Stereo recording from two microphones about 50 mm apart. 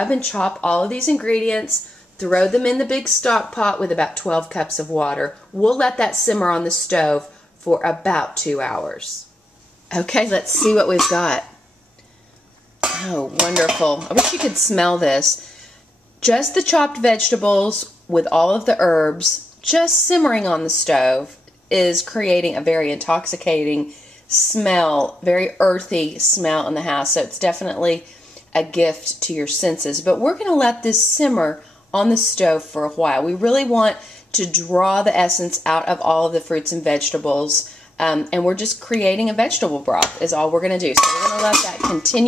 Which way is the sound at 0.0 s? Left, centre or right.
Left.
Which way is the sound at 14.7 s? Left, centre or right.
Centre.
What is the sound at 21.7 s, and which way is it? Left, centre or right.
A woman's voice, centre.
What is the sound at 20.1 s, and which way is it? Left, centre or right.
Speech, centre.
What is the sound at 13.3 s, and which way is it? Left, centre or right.
Dishes, centre.